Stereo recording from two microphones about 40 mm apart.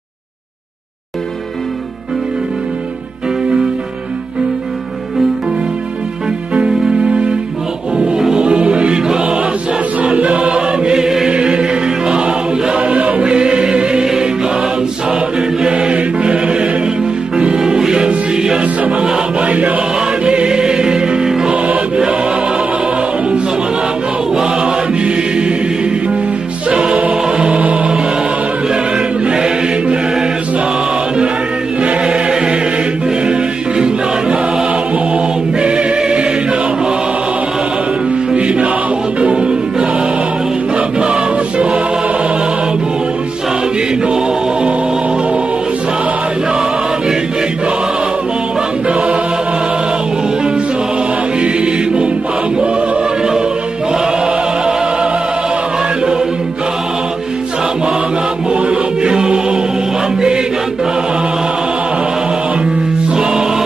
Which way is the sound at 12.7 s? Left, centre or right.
Right.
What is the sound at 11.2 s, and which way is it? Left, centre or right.
Music, right.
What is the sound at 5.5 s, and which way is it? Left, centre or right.
Music, right.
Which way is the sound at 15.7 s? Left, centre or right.
Right.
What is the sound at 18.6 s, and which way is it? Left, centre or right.
Music, right.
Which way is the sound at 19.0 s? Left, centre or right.
Right.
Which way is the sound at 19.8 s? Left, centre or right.
Right.